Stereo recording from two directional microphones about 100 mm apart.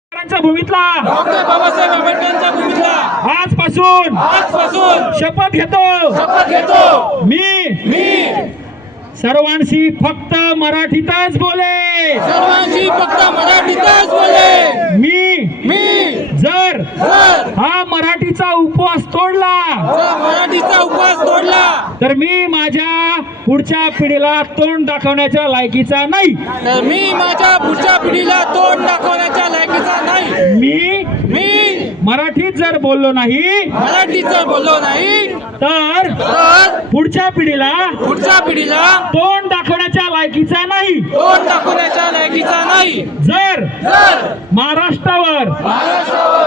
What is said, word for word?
भूमीतला doctor Babasaheb आंबेडकरांच्या भूमीतला आजपासून आजपासून शपथ घेतो शपथ घेतो मी मी सर्वांशी फक्त मराठीतच बोले सर्वांशी फक्त मराठीतच बोले मी मी जर जर हा मराठीचा उपवास तोडला जर मराठीचा उपवास तोडला तर मी माझ्या पुढच्या पिढीला तोंड दाखवण्याच्या लायकीचा नाही तर मी माझ्या पुढच्या पिढीला तोंड दाखवण्याच्या लायकीचा नाही मी मी मराठीत जर बोललो नाही मराठीत जर बोललो नाही तर तर पुढच्या पिढीला पुढच्या पिढीला तोंड दाखवण्याच्या लायकीचा नाही तोंड दाखवण्याच्या लायकीचा नाही जर जर महाराष्ट्रावर महाराष्ट्रावर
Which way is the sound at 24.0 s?
25° right (ahead or behind).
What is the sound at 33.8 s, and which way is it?
Speech, 65° right (ahead or behind).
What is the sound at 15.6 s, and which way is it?
Crowd, 45° right (ahead or behind).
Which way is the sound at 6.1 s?
65° right (ahead or behind).